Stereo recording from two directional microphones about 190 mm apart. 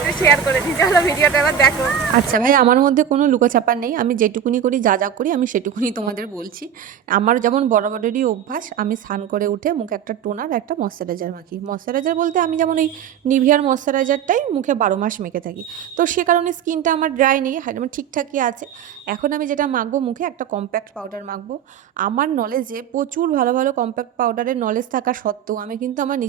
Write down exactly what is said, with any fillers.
Share করেছি, চলো ভিডিওটা এবার দেখো। আচ্ছা ভাই, আমার মধ্যে কোনো লুকোচাপা নেই, আমি যেটুকুনি করি যা যা করি আমি সেটুকুনি তোমাদের বলছি। আমার যেমন বরাবরেরই অভ্যাস, আমি স্নান করে উঠে মুখে একটা টোনার একটা ময়শ্চারাইজার মাখি। ময়শ্চারাইজার বলতে আমি যেমন এই নিভিয়ার ময়শ্চারাইজারটাই মুখে বারো মাস মেখে থাকি, তো সে কারণে স্কিনটা আমার ড্রাই নেই, আমার ঠিকঠাকই আছে। এখন আমি যেটা মাখবো মুখে একটা কম্প্যাক্ট পাউডার মাখবো। আমার নলেজে প্রচুর ভালো ভালো কম্প্যাক্ট পাউডারের নলেজ থাকা সত্ত্বেও আমি কিন্তু আমার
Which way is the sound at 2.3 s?
45° right (ahead or behind).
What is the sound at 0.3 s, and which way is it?
Speech, 10° left (ahead or behind).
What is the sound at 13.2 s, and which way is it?
A woman's voice, 45° right (ahead or behind).